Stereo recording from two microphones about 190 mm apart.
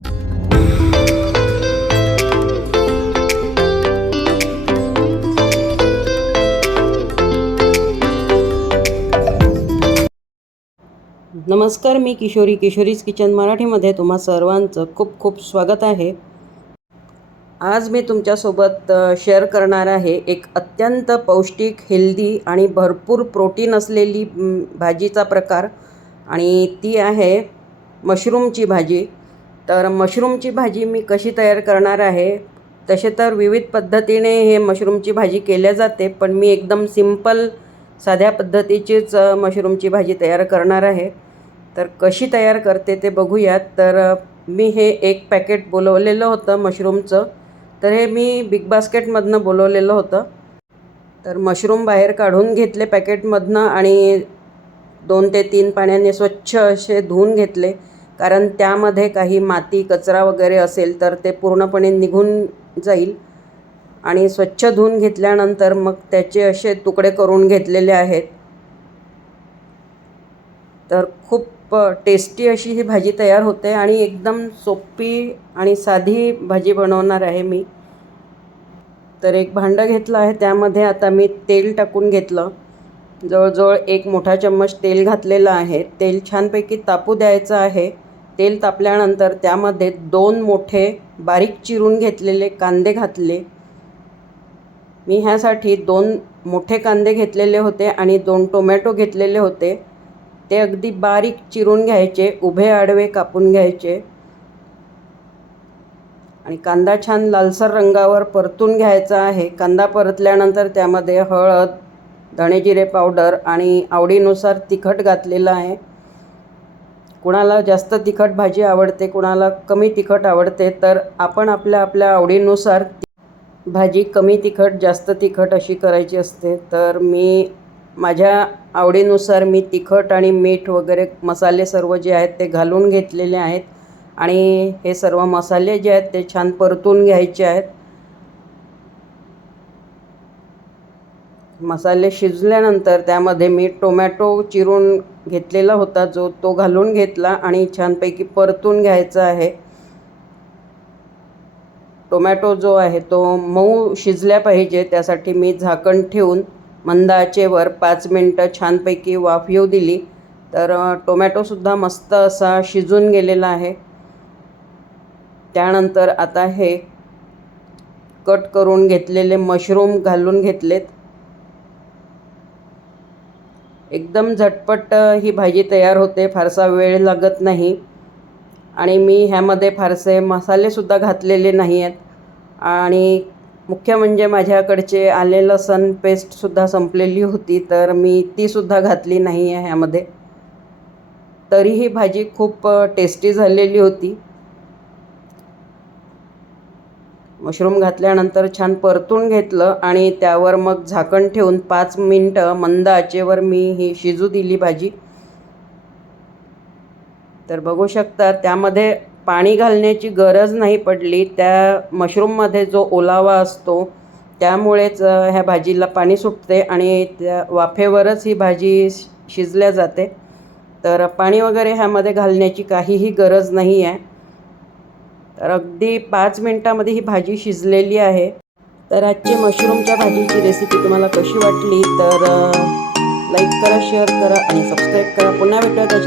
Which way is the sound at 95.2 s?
20° right (ahead or behind).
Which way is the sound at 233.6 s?
30° right (ahead or behind).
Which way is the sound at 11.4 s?
40° right (ahead or behind).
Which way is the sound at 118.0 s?
20° right (ahead or behind).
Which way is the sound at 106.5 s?
20° right (ahead or behind).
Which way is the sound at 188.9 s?
20° right (ahead or behind).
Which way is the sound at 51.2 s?
15° right (ahead or behind).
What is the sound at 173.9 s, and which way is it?
Speech, 20° right (ahead or behind).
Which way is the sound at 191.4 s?
20° right (ahead or behind).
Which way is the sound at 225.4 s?
15° right (ahead or behind).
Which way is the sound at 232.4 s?
Centre (ahead or behind).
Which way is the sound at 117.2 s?
20° right (ahead or behind).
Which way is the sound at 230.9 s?
30° right (ahead or behind).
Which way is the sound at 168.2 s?
20° right (ahead or behind).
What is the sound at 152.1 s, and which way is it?
Speech, 20° right (ahead or behind).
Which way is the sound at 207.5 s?
15° right (ahead or behind).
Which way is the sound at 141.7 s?
20° right (ahead or behind).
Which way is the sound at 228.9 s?
30° right (ahead or behind).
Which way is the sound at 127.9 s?
20° right (ahead or behind).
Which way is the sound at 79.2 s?
25° right (ahead or behind).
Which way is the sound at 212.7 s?
10° right (ahead or behind).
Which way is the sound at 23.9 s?
20° right (ahead or behind).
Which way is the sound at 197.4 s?
20° right (ahead or behind).